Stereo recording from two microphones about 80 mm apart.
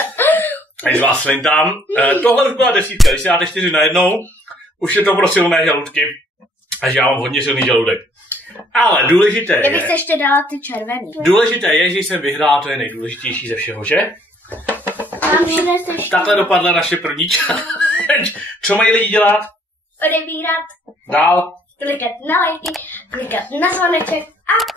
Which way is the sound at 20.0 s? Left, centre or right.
Left.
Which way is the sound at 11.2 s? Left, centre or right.
Centre.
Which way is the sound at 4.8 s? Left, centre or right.
Left.